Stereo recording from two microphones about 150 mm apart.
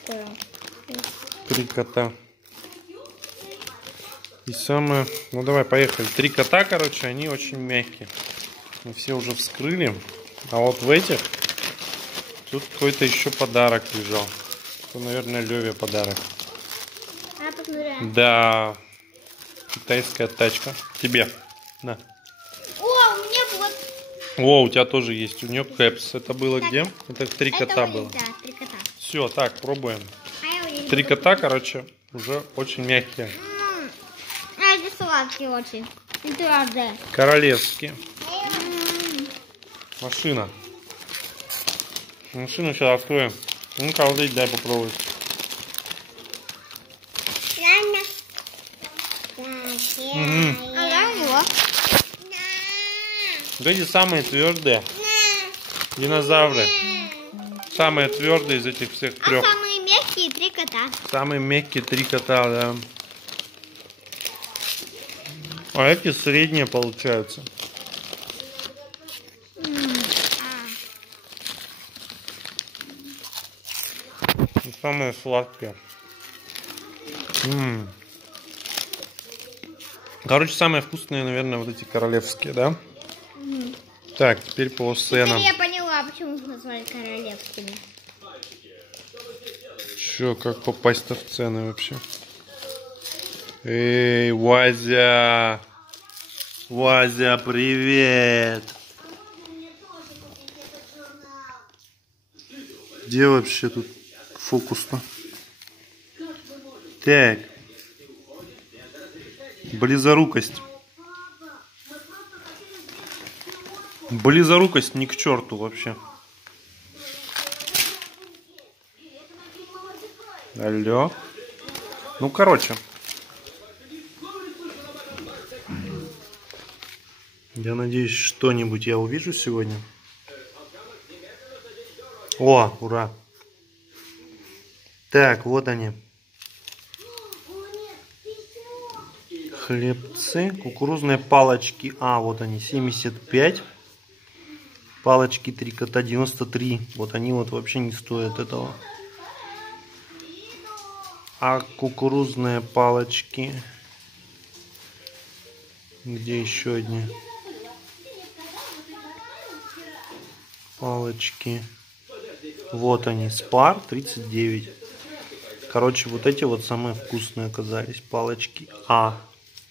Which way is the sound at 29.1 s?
5° left (ahead or behind).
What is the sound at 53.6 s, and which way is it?
Speech, 25° right (ahead or behind).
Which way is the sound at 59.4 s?
40° left (ahead or behind).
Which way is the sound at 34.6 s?
75° left (ahead or behind).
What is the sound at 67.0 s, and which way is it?
Speech, 25° right (ahead or behind).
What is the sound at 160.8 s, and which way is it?
Speech, 5° right (ahead or behind).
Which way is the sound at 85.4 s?
55° left (ahead or behind).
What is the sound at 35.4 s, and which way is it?
Speech, 80° left.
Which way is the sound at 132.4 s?
10° right (ahead or behind).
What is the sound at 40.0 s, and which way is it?
Speech, 20° right (ahead or behind).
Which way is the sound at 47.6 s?
90° right.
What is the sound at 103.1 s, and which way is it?
Speech, 10° right (ahead or behind).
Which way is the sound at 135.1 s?
5° right (ahead or behind).